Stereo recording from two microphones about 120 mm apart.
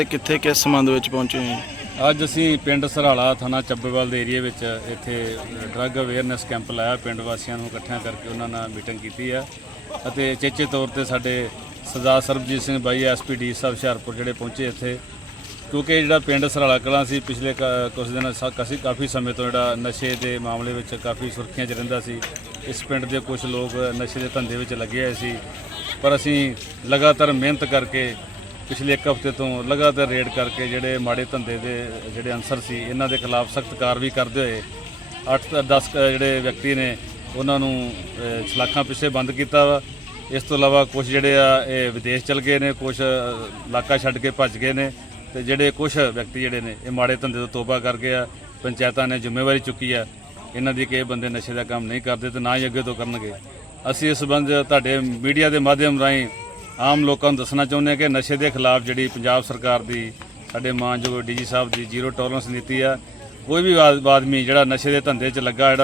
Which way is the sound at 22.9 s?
45° right (ahead or behind).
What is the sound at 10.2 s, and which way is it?
Speech, 45° right (ahead or behind).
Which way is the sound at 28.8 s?
35° right (ahead or behind).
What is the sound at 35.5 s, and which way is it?
Speech, 35° right (ahead or behind).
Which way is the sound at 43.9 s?
35° right (ahead or behind).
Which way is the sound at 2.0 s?
40° right (ahead or behind).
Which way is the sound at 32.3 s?
35° right (ahead or behind).